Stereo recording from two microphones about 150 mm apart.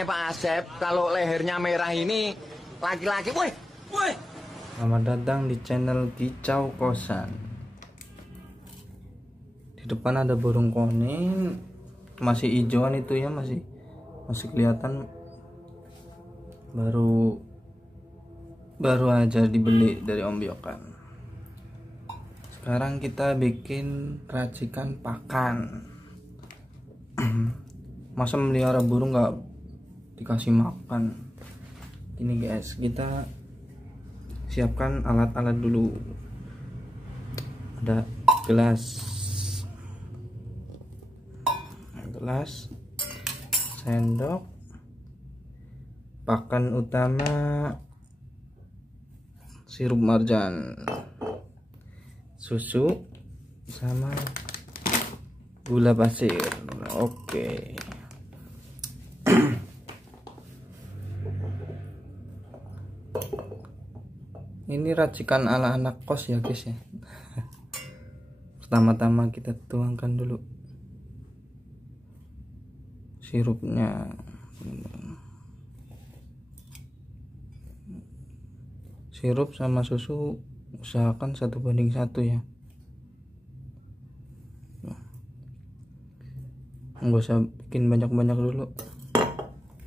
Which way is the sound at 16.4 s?
15° right (ahead or behind).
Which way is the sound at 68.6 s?
5° right (ahead or behind).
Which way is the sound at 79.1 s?
Centre (ahead or behind).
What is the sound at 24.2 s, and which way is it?
Speech, 10° right (ahead or behind).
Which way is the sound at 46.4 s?
15° left (ahead or behind).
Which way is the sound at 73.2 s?
10° left (ahead or behind).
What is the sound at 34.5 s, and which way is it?
A man's voice, centre (ahead or behind).